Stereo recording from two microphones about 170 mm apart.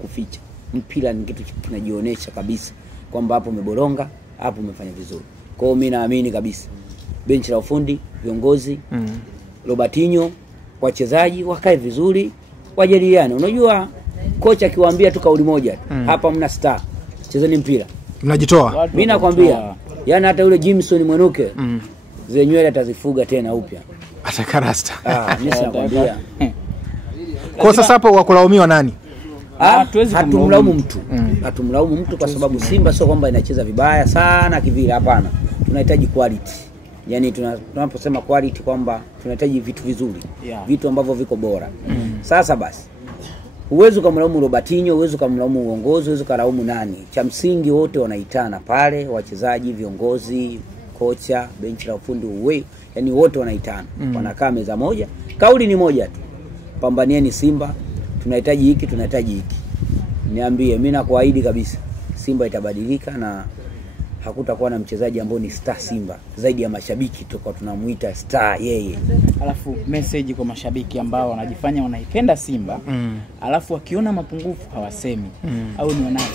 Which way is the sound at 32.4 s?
Centre (ahead or behind).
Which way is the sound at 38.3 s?
15° right (ahead or behind).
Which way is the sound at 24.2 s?
5° right (ahead or behind).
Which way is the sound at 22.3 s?
20° right (ahead or behind).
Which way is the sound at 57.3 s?
20° right (ahead or behind).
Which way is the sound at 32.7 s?
20° right (ahead or behind).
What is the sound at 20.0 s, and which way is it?
Speech, 20° right (ahead or behind).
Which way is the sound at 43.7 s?
20° right (ahead or behind).